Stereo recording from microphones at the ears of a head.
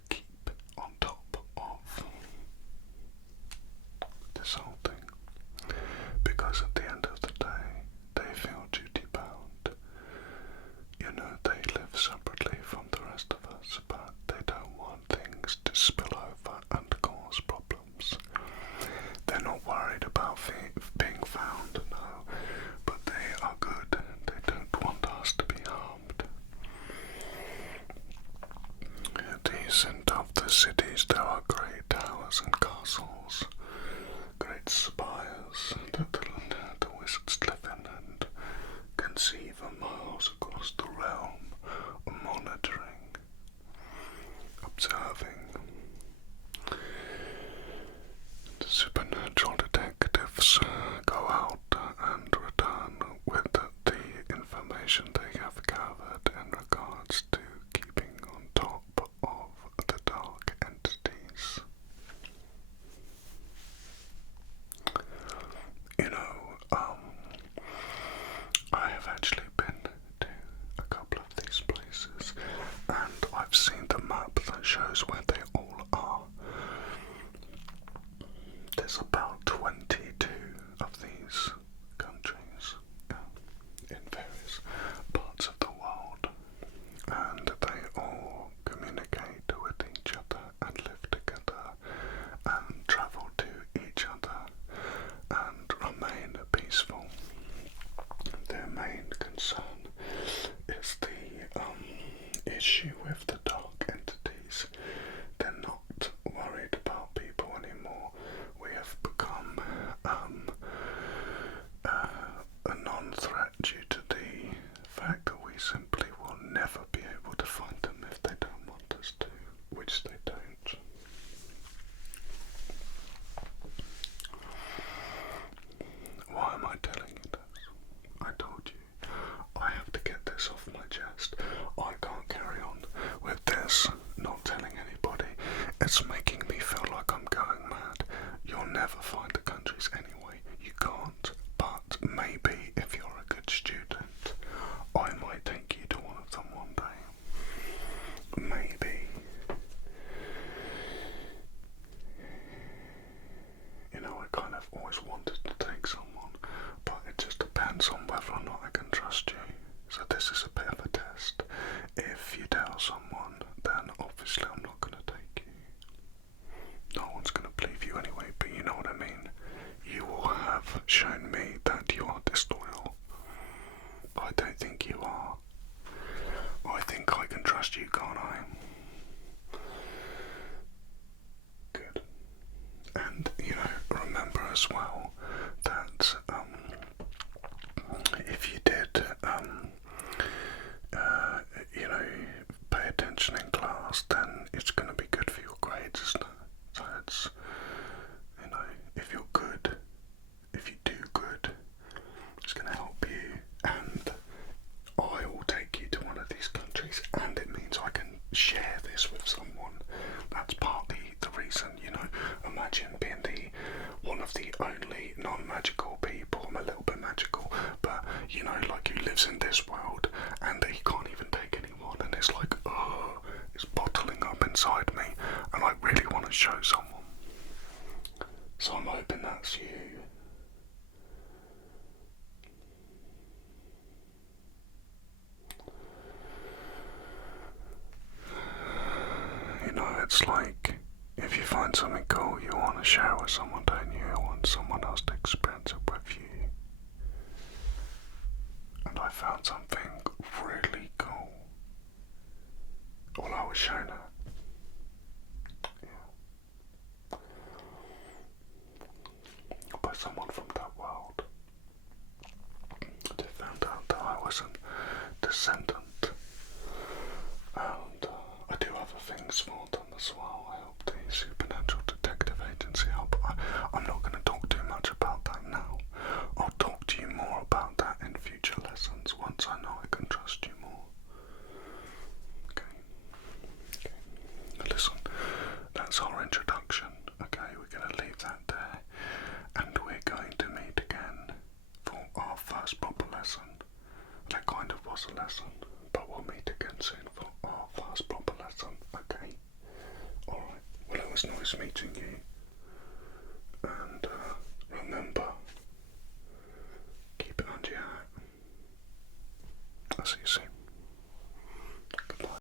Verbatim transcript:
keep on top of this whole thing, because at the end of the day, they feel duty bound. You know, they live separately from the rest of us, but they don't want things to spill over and cause problems. They're not worried about being found, no, but they are good. They don't want us to be harmed. Decent of the cities, there are great towers and castles, great spires that the, the wizards live in and can see for miles across the realm, monitoring, observing. The supernatural detectives go out and return with the information they have gathered in regards to keeping on top of the dark entities. You know, um, I have actually been to a couple of these places, and I've seen the map that shows where they all are. There's about twenty-two of these countries uh, in various parts of the world, and they all communicate with each other and live together and travel to each other and remain peaceful. Their main concern is the um, issue with the dark entities. They're not worried about people anymore. We have become um, uh, a non-threat due to the fact that we simply will never be able to find them if they don't want us to, which they don't. Why am I telling you this? I told you, I have to get this off my chest. I can't carry on with this, not telling anybody. It's making me feel like I'm going mad. You'll never find the countries anyway. You can't. But maybe if you're a good student, I might take you to one of them one day. Maybe. You know, I kind of always wanted to take someone, but it just depends on whether or not I can trust you. So this is a bit of a test. If you tell someone, then obviously I'm not going to take you. No one's going to believe you anyway, but you know what I mean. You will have shown me that you are disloyal. But I don't think you are. I think I can trust you, can't I? Good. And, you know, remember as well that um, if you did, um, uh, you know, pay attention in class, then it's going to be good for your grades, isn't it? So it's, you know, if you're good, if you do good, it's going to help you, and I will take you to one of these countries, and it means I can share this with someone. That's partly the reason, you know. Imagine being the one of the only non-magical people. I'm a little bit magical, but you know, like, who lives in this world, and he can't even take anyone, and it's like, oh, it's bottling up inside me, and I really want to show someone. So I'm hoping that's you. You know, it's like, if you find something cool, you want to share it with someone, don't you? You want someone else to experience it with you. And I found something really cool. Well, I was showing her. Yeah. By someone from that world. They found out that I was a descendant. And uh, I do other things for them as well. I help the Supernatural Detective Agency out, but I, I'm not going to talk too much about that now. I'll talk to you more about that in future lessons once I know I can trust you more. Okay. Okay. Listen, that's our introduction. Okay, we're going to leave that there, and we're going to meet again for our first proper lesson. That kind of was a lesson, but we'll meet again soon for our first proper lesson. Okay. Alright, well, it was nice meeting you, and uh, remember, keep it under your hat. I'll see you soon. Goodbye.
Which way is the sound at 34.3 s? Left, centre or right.
Centre.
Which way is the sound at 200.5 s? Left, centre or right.
Right.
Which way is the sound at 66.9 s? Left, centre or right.
Left.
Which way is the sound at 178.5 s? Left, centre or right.
Left.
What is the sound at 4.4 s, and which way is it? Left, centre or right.
Whispering, right.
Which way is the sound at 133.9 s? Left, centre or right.
Right.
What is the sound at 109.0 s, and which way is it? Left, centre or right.
Whispering, right.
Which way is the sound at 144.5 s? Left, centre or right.
Left.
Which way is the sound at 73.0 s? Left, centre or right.
Right.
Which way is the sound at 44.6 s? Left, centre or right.
Right.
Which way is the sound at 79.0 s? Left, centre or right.
Right.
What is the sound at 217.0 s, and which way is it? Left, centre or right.
Whispering, right.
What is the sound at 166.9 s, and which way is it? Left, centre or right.
Whispering, left.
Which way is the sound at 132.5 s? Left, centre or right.
Right.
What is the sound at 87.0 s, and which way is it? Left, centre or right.
Whispering, right.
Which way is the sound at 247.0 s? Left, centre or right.
Right.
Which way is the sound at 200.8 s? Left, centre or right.
Right.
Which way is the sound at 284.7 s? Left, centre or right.
Left.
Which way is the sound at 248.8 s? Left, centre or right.
Left.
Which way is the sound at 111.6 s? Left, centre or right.
Right.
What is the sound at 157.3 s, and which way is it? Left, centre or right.
Whispering, right.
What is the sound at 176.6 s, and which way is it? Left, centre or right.
Whispering, left.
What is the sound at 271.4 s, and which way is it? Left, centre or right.
Whispering, right.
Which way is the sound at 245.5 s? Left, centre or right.
Right.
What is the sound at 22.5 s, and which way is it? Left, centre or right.
Whispering, left.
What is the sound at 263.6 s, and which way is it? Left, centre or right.
Whispering, right.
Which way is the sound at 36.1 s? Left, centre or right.
Left.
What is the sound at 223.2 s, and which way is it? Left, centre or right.
Whispering, right.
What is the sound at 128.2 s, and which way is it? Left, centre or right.
Whispering, left.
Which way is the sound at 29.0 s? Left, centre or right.
Right.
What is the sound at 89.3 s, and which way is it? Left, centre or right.
Whispering, right.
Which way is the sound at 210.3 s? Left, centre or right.
Left.